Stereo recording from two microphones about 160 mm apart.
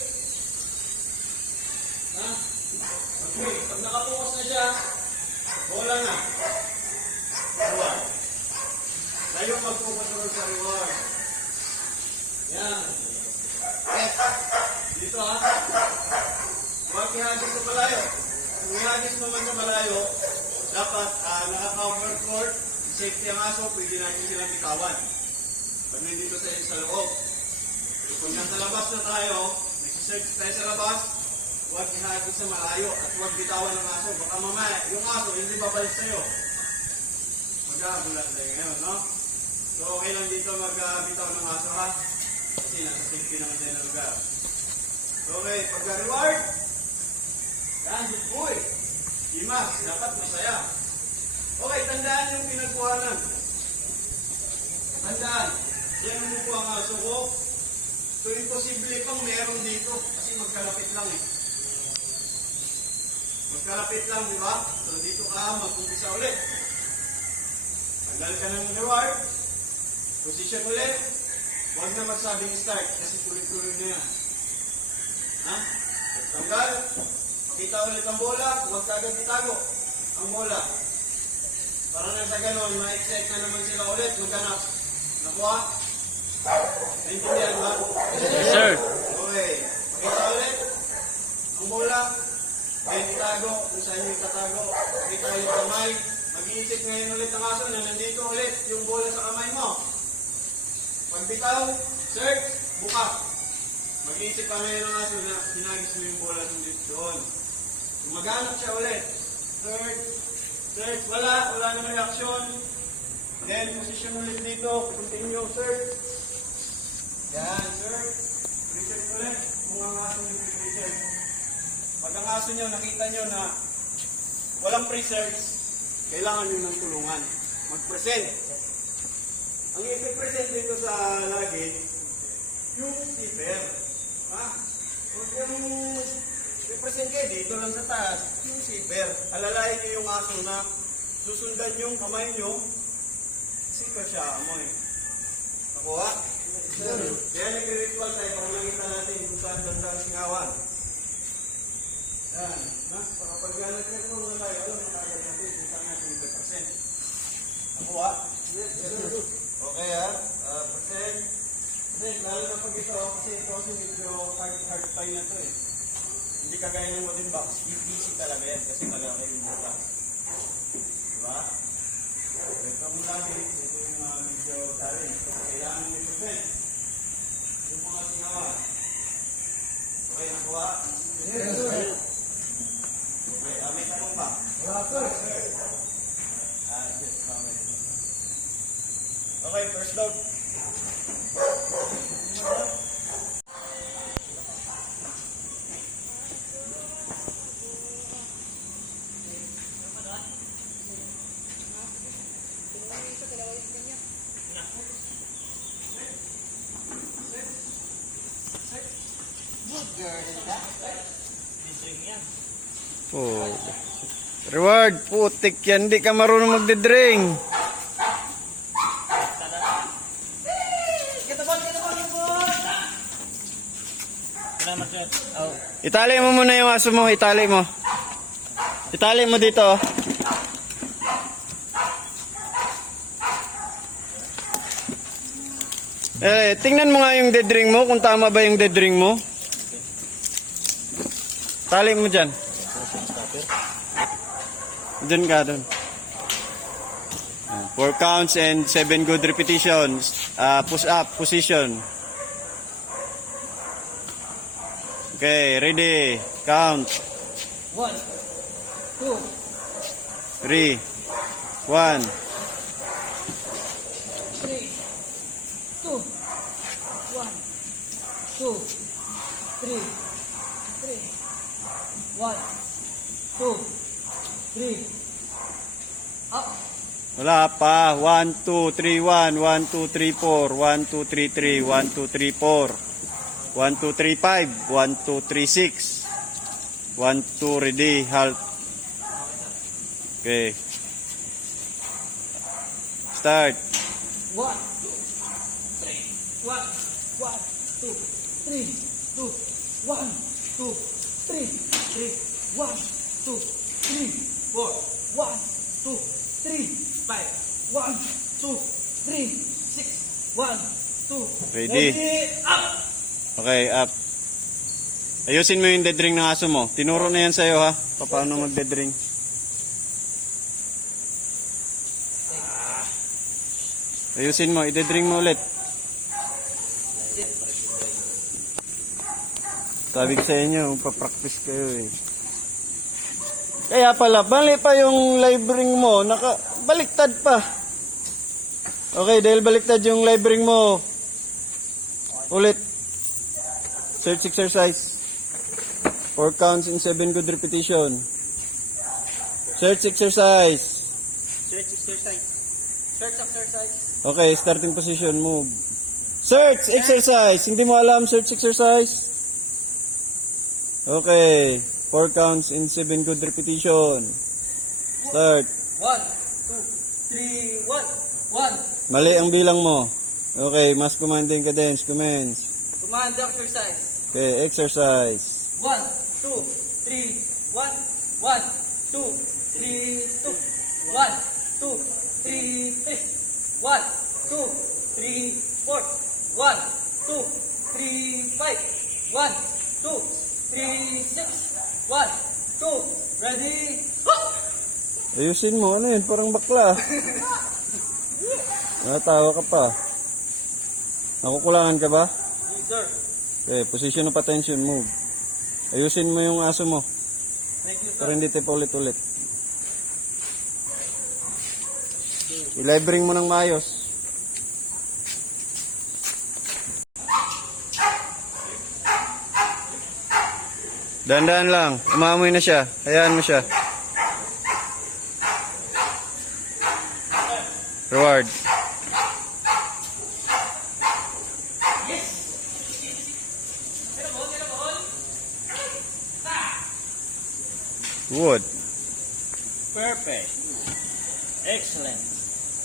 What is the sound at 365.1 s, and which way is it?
Speech, 45° right (ahead or behind).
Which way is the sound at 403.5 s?
35° right (ahead or behind).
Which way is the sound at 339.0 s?
Centre (ahead or behind).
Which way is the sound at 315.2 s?
5° right (ahead or behind).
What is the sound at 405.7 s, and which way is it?
Speech, 35° right (ahead or behind).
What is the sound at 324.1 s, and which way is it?
Speech, 10° left (ahead or behind).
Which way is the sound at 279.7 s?
5° right (ahead or behind).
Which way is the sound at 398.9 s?
35° right (ahead or behind).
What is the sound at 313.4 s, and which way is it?
Speech, 5° right (ahead or behind).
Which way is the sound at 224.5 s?
15° right (ahead or behind).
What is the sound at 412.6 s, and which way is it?
Speech, 20° right (ahead or behind).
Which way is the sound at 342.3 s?
5° right (ahead or behind).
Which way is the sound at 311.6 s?
5° right (ahead or behind).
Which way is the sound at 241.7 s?
10° right (ahead or behind).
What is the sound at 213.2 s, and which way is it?
Speech, 5° right (ahead or behind).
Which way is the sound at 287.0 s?
10° right (ahead or behind).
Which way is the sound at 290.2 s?
5° right (ahead or behind).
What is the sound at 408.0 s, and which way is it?
Speech, 35° right (ahead or behind).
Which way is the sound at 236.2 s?
15° right (ahead or behind).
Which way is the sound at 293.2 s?
10° right (ahead or behind).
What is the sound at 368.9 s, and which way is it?
Speech, 45° right (ahead or behind).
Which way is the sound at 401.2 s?
35° right (ahead or behind).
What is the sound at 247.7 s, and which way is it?
A man's voice, 10° right (ahead or behind).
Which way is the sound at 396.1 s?
40° right (ahead or behind).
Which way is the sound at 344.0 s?
10° right (ahead or behind).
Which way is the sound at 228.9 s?
Centre (ahead or behind).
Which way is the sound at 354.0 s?
40° right (ahead or behind).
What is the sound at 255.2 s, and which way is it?
A man's voice, 15° right (ahead or behind).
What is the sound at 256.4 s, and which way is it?
Mantra, 10° right (ahead or behind).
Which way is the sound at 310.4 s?
15° right (ahead or behind).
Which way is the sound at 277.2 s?
10° right (ahead or behind).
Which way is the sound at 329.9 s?
10° right (ahead or behind).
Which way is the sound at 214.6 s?
10° right (ahead or behind).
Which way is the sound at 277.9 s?
Centre (ahead or behind).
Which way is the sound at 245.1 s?
Centre (ahead or behind).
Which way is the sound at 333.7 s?
10° right (ahead or behind).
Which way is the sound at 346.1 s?
25° right (ahead or behind).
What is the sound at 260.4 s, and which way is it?
Mantra, 15° right (ahead or behind).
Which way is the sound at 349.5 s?
40° right (ahead or behind).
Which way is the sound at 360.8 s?
40° right (ahead or behind).